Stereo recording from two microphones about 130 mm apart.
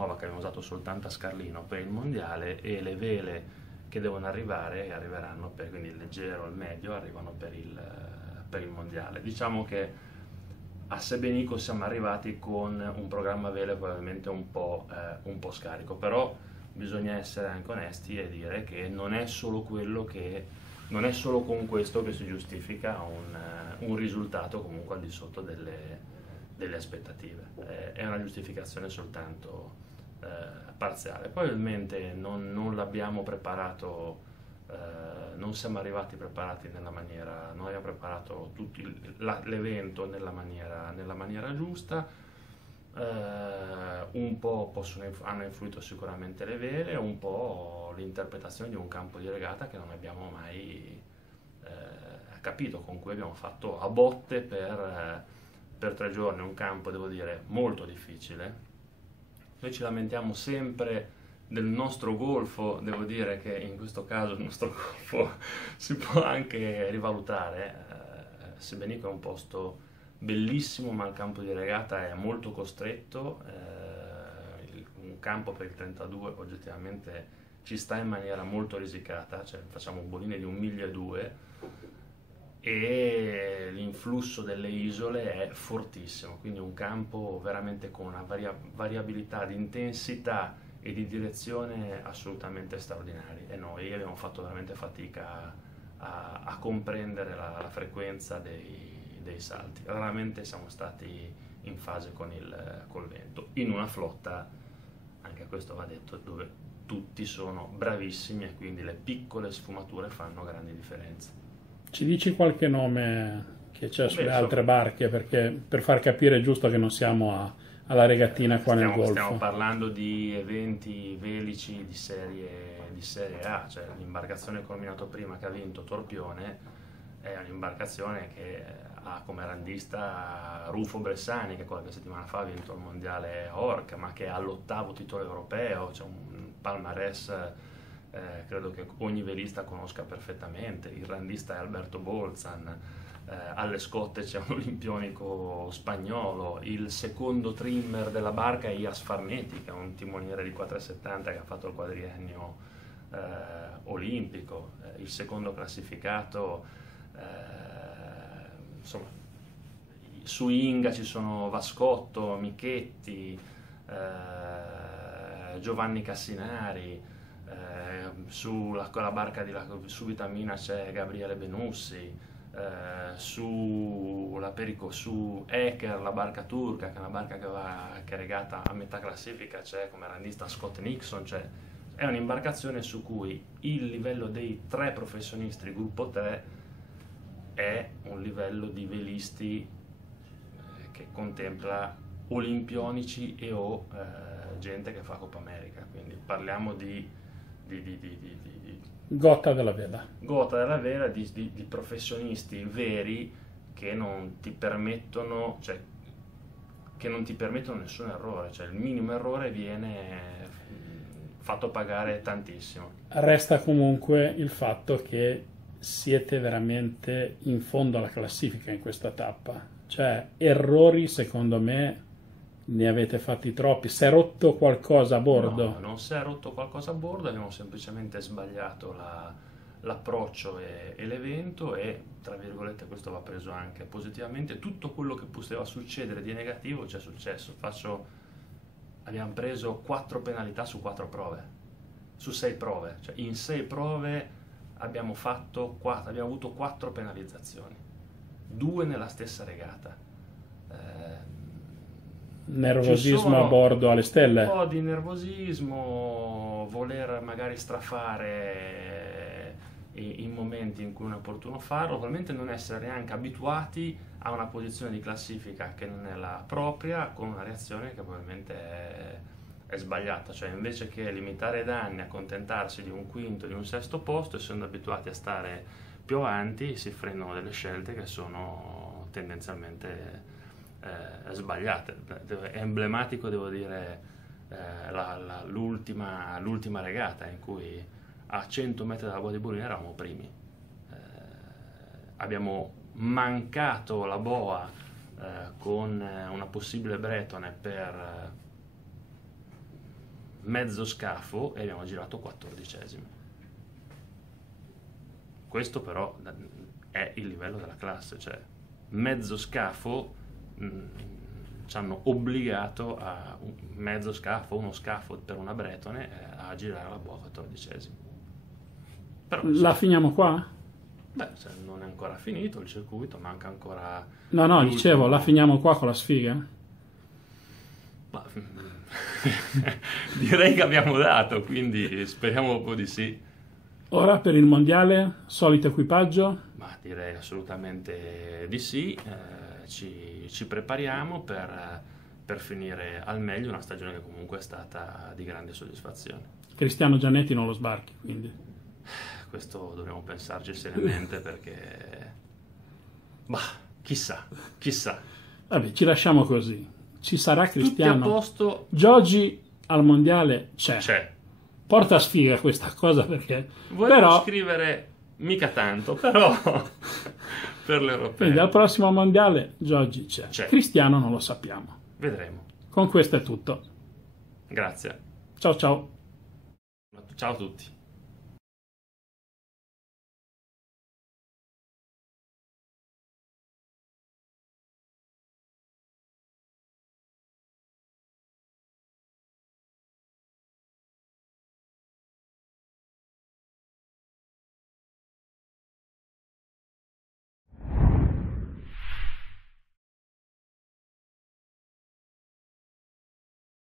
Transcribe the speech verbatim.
che abbiamo usato soltanto a Scarlino per il mondiale, e le vele che devono arrivare e arriveranno per, quindi il leggero, il medio, arrivano per il, per il mondiale. Diciamo che a Sebenico siamo arrivati con un programma vele probabilmente un po', eh, un po' scarico, però bisogna essere anche onesti e dire che non è solo quello che non è solo con questo che si giustifica un, un risultato comunque al di sotto delle, delle aspettative. Eh, è una giustificazione soltanto Eh, parziale. Probabilmente non, non l'abbiamo preparato, eh, non siamo arrivati preparati nella maniera, non abbiamo preparato l'evento nella maniera, nella maniera giusta. Eh, un po' possono, hanno influito sicuramente le vele, un po' l'interpretazione di un campo di regata che non abbiamo mai eh, capito, con cui abbiamo fatto a botte per, eh, per tre giorni, un campo, devo dire, molto difficile. Noi ci lamentiamo sempre del nostro golfo, devo dire che in questo caso il nostro golfo si può anche rivalutare. Eh, Sebenico è un posto bellissimo, ma il campo di regata è molto costretto, eh, il, un campo per il trentadue oggettivamente ci sta in maniera molto risicata, cioè facciamo boline di un miglio e due, e l'influsso delle isole è fortissimo, quindi un campo veramente con una varia, variabilità di intensità e di direzione assolutamente straordinari, e noi abbiamo fatto veramente fatica a, a comprendere la, la frequenza dei, dei salti. Raramente siamo stati in fase con il, col vento, in una flotta, anche questo va detto, dove tutti sono bravissimi e quindi le piccole sfumature fanno grandi differenze. Ci dici qualche nome che c'è sulle Beh, altre so. barche, perché per far capire giusto che non siamo a, alla regattina qua stiamo, nel Golfo. Stiamo parlando di eventi velici di serie, di serie A, cioè l'imbarcazione che ho nominato prima che ha vinto Torpione è un'imbarcazione che ha come randista Rufo Bressani, che qualche settimana fa ha vinto il mondiale Orca, ma che ha l'ottavo titolo europeo, c'è cioè un palmarès Eh, credo che ogni velista conosca perfettamente. Il randista è Alberto Bolzan, eh, alle scotte c'è un olimpionico spagnolo, il secondo trimmer della barca è Ias Farneti, che è un timoniere di quattro virgola settanta che ha fatto il quadriennio eh, olimpico, eh, il secondo classificato, eh, insomma, su Inga ci sono Vascotto, Michetti, eh, Giovanni Cassinari. Eh, sulla la barca di la, su Vitamina c'è Gabriele Benussi, eh, su, la Perico, su Eker, la barca turca, che è una barca che, va, che è regata a metà classifica, c'è come randista Scott Nixon, cioè è un'imbarcazione su cui il livello dei tre professionisti, il gruppo tre, è un livello di velisti eh, che contempla olimpionici e o eh, gente che fa Coppa America, quindi parliamo di Di, di, di, di, di, gota della vela, gota della vela di, di, di professionisti veri che non ti permettono, cioè che non ti permettono nessun errore, cioè il minimo errore viene fatto pagare tantissimo. Resta comunque il fatto che siete veramente in fondo alla classifica in questa tappa, cioè errori secondo me ne avete fatti troppi. Si è rotto qualcosa a bordo? No, non si è rotto qualcosa a bordo, abbiamo semplicemente sbagliato la l'approccio e, e l'evento, e tra virgolette questo va preso anche positivamente. Tutto quello che poteva succedere di negativo ci è successo. Faccio, abbiamo preso quattro penalità su quattro prove, su sei prove, cioè in sei prove abbiamo, fatto quattro, abbiamo avuto quattro penalizzazioni, due nella stessa regata. Eh, Nervosismo a bordo alle stelle? Un po' di nervosismo, voler magari strafare in momenti in cui non è opportuno farlo, probabilmente non essere neanche abituati a una posizione di classifica che non è la propria, con una reazione che probabilmente è, è sbagliata, cioè invece che limitare i danni, accontentarsi di un quinto, di un sesto posto, essendo abituati a stare più avanti, si frenano delle scelte che sono tendenzialmente eh, sbagliate. È emblematico, devo dire, eh, l'ultima l'ultima regata in cui a cento metri dalla boa di Bologna eravamo primi, eh, abbiamo mancato la boa eh, con una possibile bretone per mezzo scafo e abbiamo girato quattordicesimi. Questo però è il livello della classe, cioè mezzo scafo mh, ci hanno obbligato a un mezzo scafo, uno scafo per una bretone eh, a girare la boa quattordicesimi. Però, la finiamo qua? Beh, non è ancora finito il circuito, manca ancora... No, no, dicevo, la finiamo qua con la sfiga? Ma, direi che abbiamo dato, quindi speriamo un po' di sì. Ora per il mondiale, solito equipaggio? Ma direi assolutamente di sì, eh, ci, ci prepariamo per, per finire al meglio una stagione che comunque è stata di grande soddisfazione. Cristiano Giannetti non lo sbarchi, quindi... Questo dovremmo pensarci seriamente perché, bah, chissà, chissà. Vabbè, ci lasciamo così. Ci sarà Cristiano. Tutti a posto. Giogi al mondiale c'è. C'è. Porta sfiga questa cosa perché... Volevo però... scrivere mica tanto, però per l'Europeo. Quindi al prossimo mondiale Giogi c'è. C'è. Cristiano non lo sappiamo. Vedremo. Con questo è tutto. Grazie. Ciao ciao. Ciao a tutti.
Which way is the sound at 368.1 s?
35° left (ahead or behind).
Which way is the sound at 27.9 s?
Centre (ahead or behind).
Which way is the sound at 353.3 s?
5° left (ahead or behind).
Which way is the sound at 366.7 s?
40° left (ahead or behind).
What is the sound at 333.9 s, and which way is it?
Speech, 40° left (ahead or behind).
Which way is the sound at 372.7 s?
35° left (ahead or behind).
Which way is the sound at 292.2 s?
5° left (ahead or behind).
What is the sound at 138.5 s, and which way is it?
Speech, centre (ahead or behind).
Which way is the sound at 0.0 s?
Centre (ahead or behind).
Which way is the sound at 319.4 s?
35° left (ahead or behind).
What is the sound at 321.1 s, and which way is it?
Speech, 5° left (ahead or behind).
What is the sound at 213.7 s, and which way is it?
Speech, 40° left (ahead or behind).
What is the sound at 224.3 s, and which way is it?
Speech, 50° left (ahead or behind).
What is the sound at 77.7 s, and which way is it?
Speech, centre (ahead or behind).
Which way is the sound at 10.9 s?
5° left (ahead or behind).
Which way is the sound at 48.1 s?
Centre (ahead or behind).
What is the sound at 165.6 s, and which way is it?
Speech, centre (ahead or behind).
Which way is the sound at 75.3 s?
Centre (ahead or behind).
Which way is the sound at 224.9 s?
40° left (ahead or behind).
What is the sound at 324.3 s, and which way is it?
Speech, 40° left (ahead or behind).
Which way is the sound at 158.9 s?
5° right (ahead or behind).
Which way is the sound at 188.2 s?
Centre (ahead or behind).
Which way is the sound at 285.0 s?
5° left (ahead or behind).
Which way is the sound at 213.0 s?
40° left (ahead or behind).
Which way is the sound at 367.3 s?
5° left (ahead or behind).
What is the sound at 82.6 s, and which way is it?
Speech, 5° left (ahead or behind).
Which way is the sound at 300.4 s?
5° left (ahead or behind).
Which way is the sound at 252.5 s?
35° left (ahead or behind).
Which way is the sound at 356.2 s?
40° left (ahead or behind).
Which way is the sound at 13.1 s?
Centre (ahead or behind).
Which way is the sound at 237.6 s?
5° right (ahead or behind).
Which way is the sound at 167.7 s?
Centre (ahead or behind).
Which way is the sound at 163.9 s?
Centre (ahead or behind).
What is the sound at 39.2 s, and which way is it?
Speech, centre (ahead or behind).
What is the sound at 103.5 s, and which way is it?
Speech, 5° left (ahead or behind).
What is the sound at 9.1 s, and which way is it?
Speech, 5° left (ahead or behind).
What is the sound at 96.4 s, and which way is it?
Speech, centre (ahead or behind).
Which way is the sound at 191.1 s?
Centre (ahead or behind).